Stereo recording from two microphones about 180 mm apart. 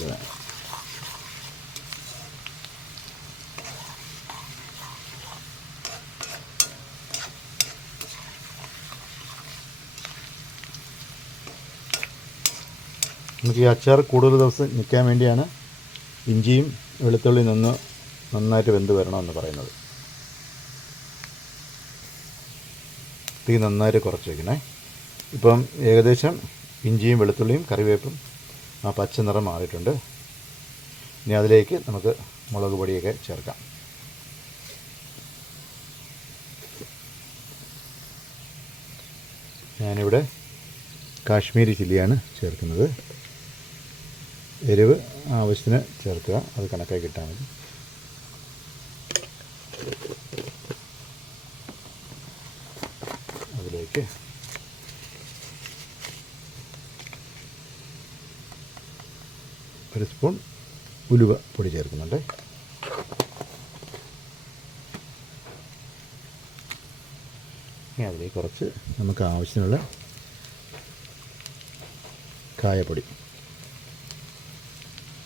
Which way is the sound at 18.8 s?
10° left (ahead or behind).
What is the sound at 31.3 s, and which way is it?
Speech, centre (ahead or behind).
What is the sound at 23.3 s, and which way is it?
Speech, 5° left (ahead or behind).